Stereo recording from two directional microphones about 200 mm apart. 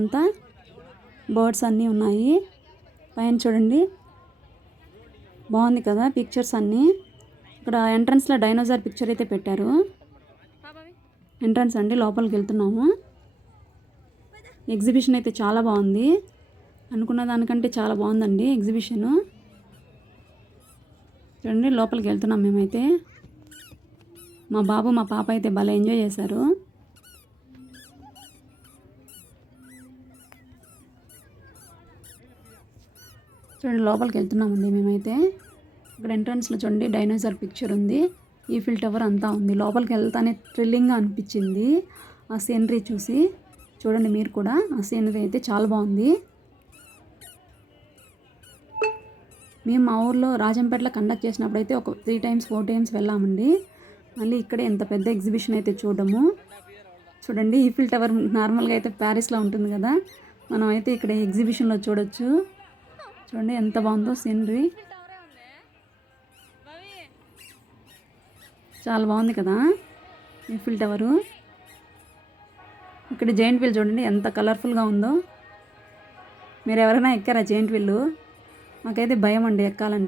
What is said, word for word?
అంతా బర్డ్స్ అన్నీ ఉన్నాయి. పైన చూడండి బాగుంది కదా పిక్చర్స్ అన్నీ. ఇక్కడ ఎంట్రన్స్లో డైనోసార్ పిక్చర్ అయితే పెట్టారు. ఎంట్రన్స్ అండి, లోపలికి వెళ్తున్నాము. ఎగ్జిబిషన్ అయితే చాలా బాగుంది, అనుకున్న దానికంటే చాలా బాగుందండి ఎగ్జిబిషను. చూడండి లోపలికి వెళ్తున్నాం మేమైతే. మా బాబు మా పాప అయితే భలే ఎంజాయ్ చేశారు. చూడండి లోపలికి వెళ్తున్నామండి మేమైతే. ఇక్కడ ఎంట్రన్స్లో చూడండి డైనోసార్ పిక్చర్ ఉంది, ఈఫిల్ టవర్ అంతా ఉంది. లోపలికి వెళ్తానే థ్రిల్లింగ్గా అనిపించింది ఆ సీనరీ చూసి. చూడండి మీరు కూడా, ఆ సీనరీ అయితే చాలా బాగుంది. మేము మా ఊర్లో రాజంపేటలో కండక్ట్ చేసినప్పుడు అయితే ఒక త్రీ టైమ్స్ ఫోర్ టైమ్స్ వెళ్ళామండి. మళ్ళీ ఇక్కడే ఎంత పెద్ద ఎగ్జిబిషన్ అయితే చూడము. చూడండి ఈఫిల్ టవర్ నార్మల్గా అయితే ప్యారిస్లో ఉంటుంది కదా, మనం అయితే ఇక్కడ ఎగ్జిబిషన్లో చూడొచ్చు. చూడండి ఎంత బాగుందో సీనరీ, చాలా బాగుంది కదా ఈఫిల్ టవరు. ఇక్కడ జైంట్ వీల్ చూడండి ఎంత కలర్ఫుల్గా ఉందో. మీరు ఎవరైనా ఎక్కారా జైంట్ వీల్? మాకైతే భయం అండి ఎక్కాలంటే.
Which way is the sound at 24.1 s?
10° left (ahead or behind).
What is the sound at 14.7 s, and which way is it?
A woman's voice, 10° right (ahead or behind).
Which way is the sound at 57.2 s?
15° right (ahead or behind).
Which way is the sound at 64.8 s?
25° right (ahead or behind).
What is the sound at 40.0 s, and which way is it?
Speech, 15° right (ahead or behind).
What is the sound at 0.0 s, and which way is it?
A woman's voice, 10° right (ahead or behind).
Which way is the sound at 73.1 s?
5° right (ahead or behind).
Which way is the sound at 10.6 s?
10° left (ahead or behind).